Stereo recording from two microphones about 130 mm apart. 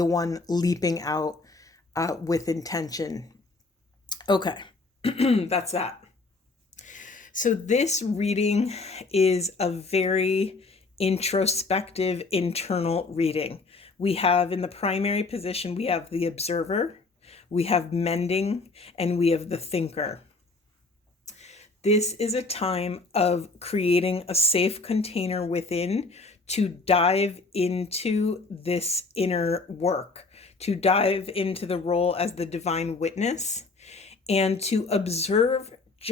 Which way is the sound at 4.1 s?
35° left (ahead or behind).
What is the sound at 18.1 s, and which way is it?
Speech, 50° left (ahead or behind).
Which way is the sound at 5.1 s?
55° left (ahead or behind).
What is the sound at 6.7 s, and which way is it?
Speech, 75° left (ahead or behind).